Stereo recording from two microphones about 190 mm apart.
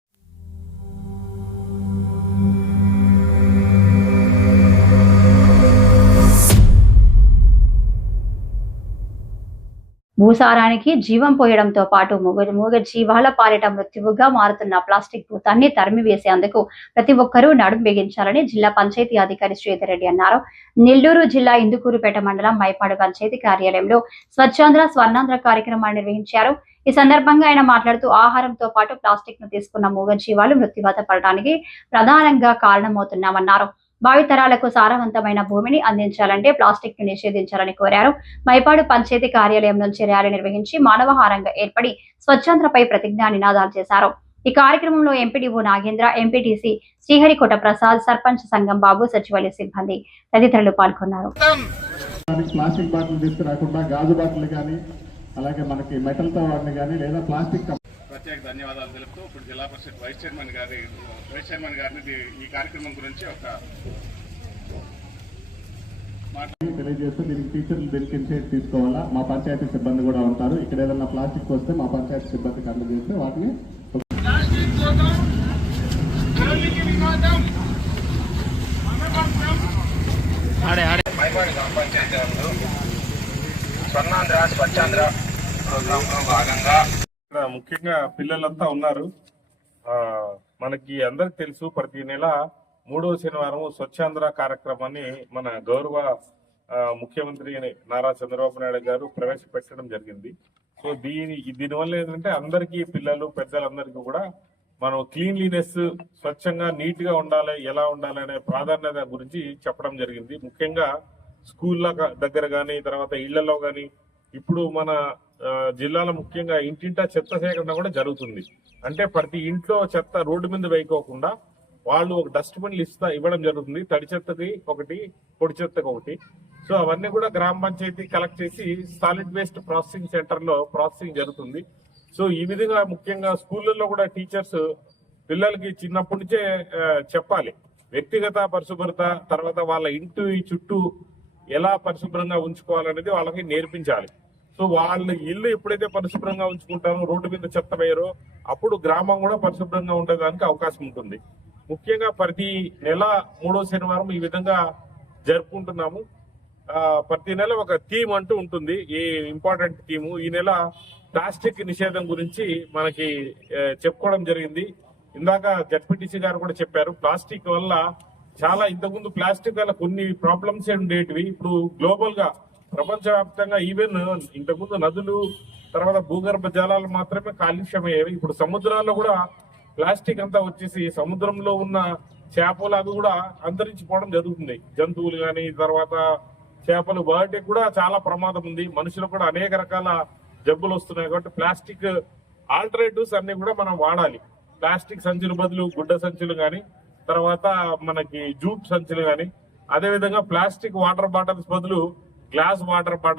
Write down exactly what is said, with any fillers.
భూసారానికి జీవం పోయడంతో పాటు మూగ మూగ జీవాల పాలిట మృత్యువుగా మారుతున్న ప్లాస్టిక్ భూతాన్ని తరిమివేసేందుకు ప్రతి ఒక్కరూ నడుం బిగించాలని జిల్లా పంచాయతీ అధికారి శ్రీధర్ రెడ్డి అన్నారు. నెల్లూరు జిల్లా ఇందుకూరుపేట మండలం మైపాడు పంచాయతీ కార్యాలయంలో స్వచ్ఛాంధ్ర స్వర్ణాంధ్ర కార్యక్రమాన్ని నిర్వహించారు. ఈ సందర్భంగా ఆయన మాట్లాడుతూ ఆహారంతో పాటు ప్లాస్టిక్ ను తీసుకున్న మూగ జీవాలు మృత్యువాత పడడానికి ప్రధానంగా కారణమవుతున్నామన్నారు. భావితరాలకు సారవంతమైన భూమిని అందించాలంటే ప్లాస్టిక్ ను నిషేధించాలని కోరారు. మైపాడు పంచాయతీ కార్యాలయం నుంచి ర్యాలీ నిర్వహించి మానవహారంగా ఏర్పడి స్వచ్ఛాంధ్రపై ప్రతిజ్ఞా నినాదాలు చేశారు. ఈ కార్యక్రమంలో ఎంపీడీఓ నాగేంద్ర, ఎంపీటీసీ శ్రీహరికోట ప్రసాద్, సర్పంచ్ సంగం బాబు, సచివాలయ సిబ్బంది తదితరులు పాల్గొన్నారు. ప్లాస్టిక్ బాటిల్ తీసుకురాకుండా గాజు బాటిల్ కానీ అలాగే మనకి మెటల్ తో వాడిని కానీ లేదా ప్లాస్టిక్ ప్రత్యేక ధన్యవాదాలు తెలుపుతూ ఇప్పుడు జిల్లా పరిషత్ వైస్ చైర్మన్ గారి వైస్ చైర్మన్ గారిని ఈ కార్యక్రమం గురించి ఒక తెలియజేస్తూ దీనికి టీచర్లు దీనికి ఇనిషియేటివ్ తీసుకోవాలా. మా పంచాయతీ సిబ్బంది కూడా ఉంటారు. ఇక్కడ ఏదైనా ప్లాస్టిక్ వస్తే మా పంచాయతీ సిబ్బందికి అందజేస్తే వాటిని మైపాడు గ్రామ పంచాయతీ స్వర్ణాంధ్ర స్వచ్ఛాంధ్ర ప్రోగ్రామ్ లో భాగంగా ఇక్కడ ముఖ్యంగా పిల్లలంతా ఉన్నారు. ఆ మనకి అందరికి తెలుసు ప్రతి నెల మూడవ శనివారం స్వచ్ఛాంధ్ర కార్యక్రమాన్ని మన గౌరవ ముఖ్యమంత్రి నారా చంద్రబాబు నాయుడు గారు ప్రవేశపెట్టడం జరిగింది. సో దీని దీనివల్ల ఏంటంటే అందరికీ పిల్లలు పెద్దలందరికీ కూడా మనం క్లీన్లీనెస్, స్వచ్ఛంగా నీట్ గా ఉండాలి, ఎలా ఉండాలి అనే ప్రాధాన్యత గురించి చెప్పడం జరిగింది. ముఖ్యంగా స్కూళ్ళ దగ్గర కానీ తర్వాత ఇళ్లలో కానీ ఇప్పుడు మన జిల్లాలో ముఖ్యంగా ఇంటింటా చెత్త సేకరణ కూడా జరుగుతుంది. అంటే ప్రతి ఇంట్లో చెత్త రోడ్డు మీద వేయకోకుండా వాళ్ళు ఒక డస్ట్బిన్లు ఇస్తా ఇవ్వడం జరుగుతుంది. తడి చెత్తకి ఒకటి, పొడి చెత్తకి ఒకటి. సో అవన్నీ కూడా గ్రామ పంచాయతీ కలెక్ట్ చేసి సాలిడ్ వేస్ట్ ప్రాసెసింగ్ సెంటర్ లో ప్రాసెసింగ్ జరుగుతుంది. సో ఈ విధంగా ముఖ్యంగా స్కూళ్ళల్లో కూడా టీచర్స్ పిల్లలకి చిన్నప్పటి నుంచే చెప్పాలి వ్యక్తిగత పరిశుభ్రత, తర్వాత వాళ్ళ ఇంటి చుట్టూ ఎలా పరిశుభ్రంగా ఉంచుకోవాలనేది వాళ్ళకి నేర్పించాలి. సో వాళ్ళు ఇల్లు ఎప్పుడైతే పరిశుభ్రంగా ఉంచుకుంటారో, రోడ్డు మీద చెత్త వేయరో, అప్పుడు గ్రామం కూడా పరిశుభ్రంగా ఉండడానికి అవకాశం ఉంటుంది. ముఖ్యంగా ప్రతి నెల మూడో శనివారం ఈ విధంగా జరుపుకుంటున్నాము. ప్రతి నెల ఒక థీమ్ అంటూ ఉంటుంది. ఈ ఇంపార్టెంట్ థీము ఈ నెల ప్లాస్టిక్ నిషేధం గురించి మనకి చెప్పుకోవడం జరిగింది. ఇందాక జడ్పీటీసీ గారు కూడా చెప్పారు. ప్లాస్టిక్ వల్ల చాలా ఇంతకుముందు ప్లాస్టిక్ వల్ల కొన్ని ప్రాబ్లమ్స్ ఉండేటివి. ఇప్పుడు గ్లోబల్ గా ప్రపంచవ్యాప్తంగా ఈవెన్ ఇంతకుముందు నదులు తర్వాత భూగర్భ జలాలు మాత్రమే కాలుష్యమయ్యేవి. ఇప్పుడు సముద్రాల్లో కూడా ప్లాస్టిక్ అంతా వచ్చేసి సముద్రంలో ఉన్న చేపలు అవి కూడా అంతరించిపోవడం జరుగుతుంది. జంతువులు కానీ తర్వాత చేపలు వాటికి కూడా చాలా ప్రమాదం ఉంది. మనుషులకు కూడా అనేక రకాల జబ్బులు వస్తున్నాయి. కాబట్టి ప్లాస్టిక్ ఆల్టర్నేటివ్స్ అన్ని కూడా మనం వాడాలి. ప్లాస్టిక్ సంచులు బదులు గుడ్డ సంచులు కానీ తర్వాత మనకి జూట్ సంచులు కానీ, అదేవిధంగా ప్లాస్టిక్ వాటర్ బాటిల్స్ బదులు గ్లాస్ వాటర్ బాటిల్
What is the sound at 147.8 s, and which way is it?
A man's voice, 5° right (ahead or behind).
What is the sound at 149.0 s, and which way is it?
Speech, 30° right (ahead or behind).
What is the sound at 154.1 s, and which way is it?
Speech, 35° right (ahead or behind).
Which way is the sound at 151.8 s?
5° right (ahead or behind).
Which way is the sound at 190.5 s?
35° right (ahead or behind).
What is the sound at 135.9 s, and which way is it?
A man's voice, 5° right (ahead or behind).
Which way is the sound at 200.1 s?
35° right (ahead or behind).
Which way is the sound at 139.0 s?
5° right (ahead or behind).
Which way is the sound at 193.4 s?
35° right (ahead or behind).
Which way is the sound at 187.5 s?
35° right (ahead or behind).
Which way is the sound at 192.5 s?
5° right (ahead or behind).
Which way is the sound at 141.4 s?
5° right (ahead or behind).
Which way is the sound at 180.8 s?
40° right (ahead or behind).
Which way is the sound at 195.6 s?
35° right (ahead or behind).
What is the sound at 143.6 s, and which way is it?
A man's voice, 5° right (ahead or behind).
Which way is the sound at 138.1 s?
10° right (ahead or behind).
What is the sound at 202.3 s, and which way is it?
A man's voice, 5° right (ahead or behind).